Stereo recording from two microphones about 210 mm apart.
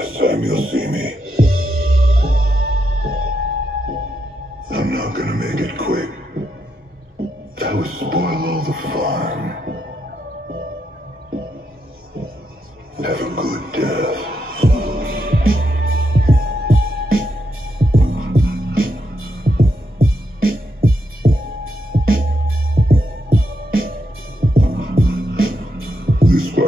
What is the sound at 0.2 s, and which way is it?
Music, 45° right (ahead or behind).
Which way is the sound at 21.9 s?
45° right (ahead or behind).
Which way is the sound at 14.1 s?
80° right.